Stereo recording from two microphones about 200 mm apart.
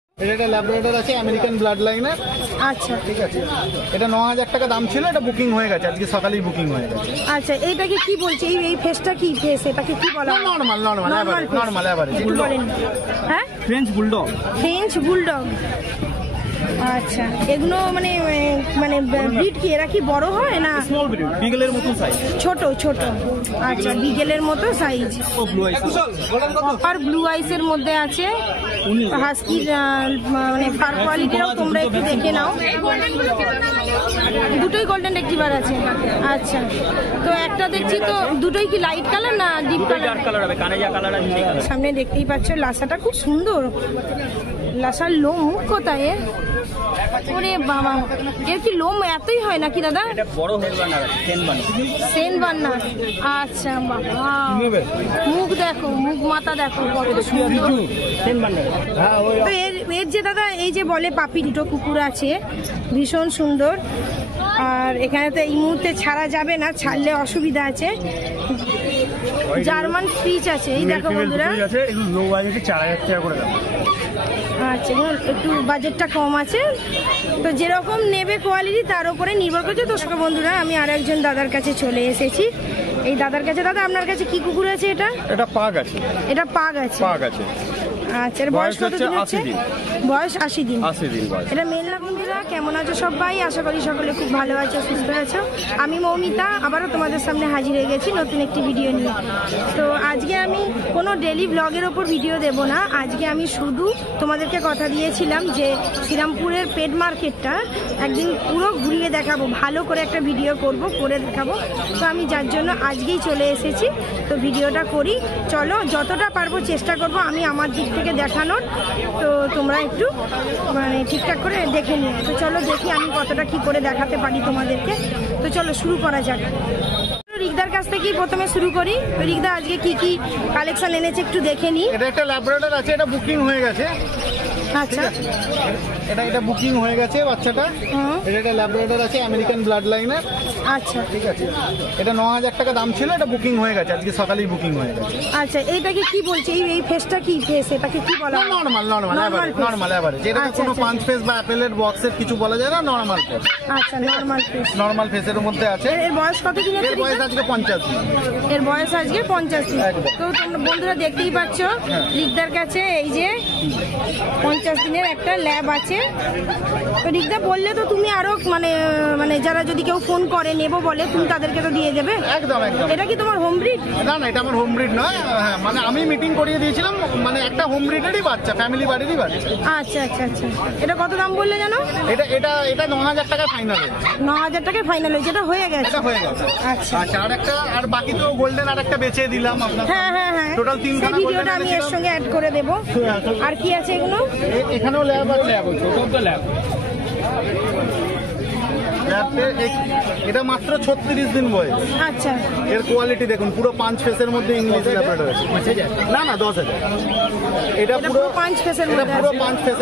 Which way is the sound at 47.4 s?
5° right (ahead or behind).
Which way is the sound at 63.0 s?
Centre (ahead or behind).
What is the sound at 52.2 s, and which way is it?
Speech, centre (ahead or behind).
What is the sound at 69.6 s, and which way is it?
Speech, 5° left (ahead or behind).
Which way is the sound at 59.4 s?
5° right (ahead or behind).